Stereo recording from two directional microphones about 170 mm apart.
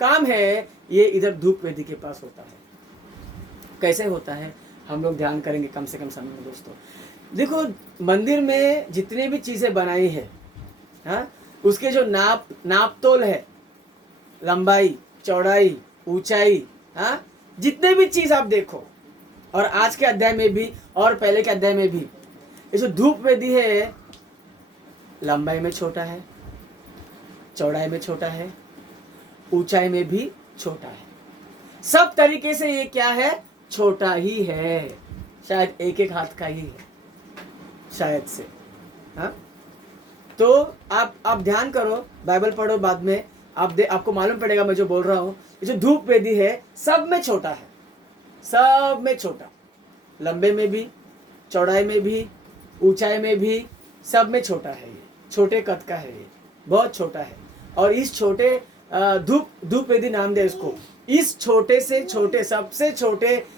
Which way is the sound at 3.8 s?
20° right (ahead or behind).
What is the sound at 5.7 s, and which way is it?
Speech, 20° right (ahead or behind).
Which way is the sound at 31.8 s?
20° right (ahead or behind).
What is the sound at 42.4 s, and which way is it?
Speech, 20° right (ahead or behind).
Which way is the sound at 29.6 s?
20° right (ahead or behind).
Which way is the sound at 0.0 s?
20° right (ahead or behind).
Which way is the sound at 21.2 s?
20° right (ahead or behind).